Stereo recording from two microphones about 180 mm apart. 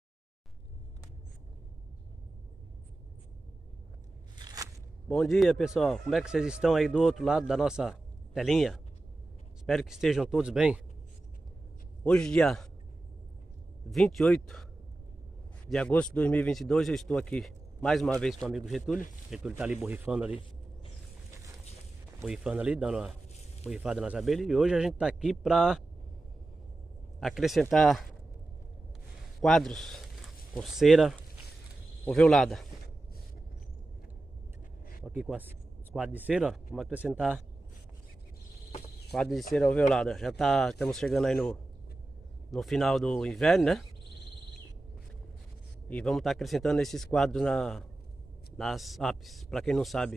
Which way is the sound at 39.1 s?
Centre (ahead or behind).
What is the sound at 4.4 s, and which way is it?
Crunch, 20° right (ahead or behind).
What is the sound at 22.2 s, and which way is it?
A man's voice, 5° right (ahead or behind).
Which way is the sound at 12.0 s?
5° left (ahead or behind).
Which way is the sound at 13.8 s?
Centre (ahead or behind).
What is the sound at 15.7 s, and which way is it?
A man's voice, 5° left (ahead or behind).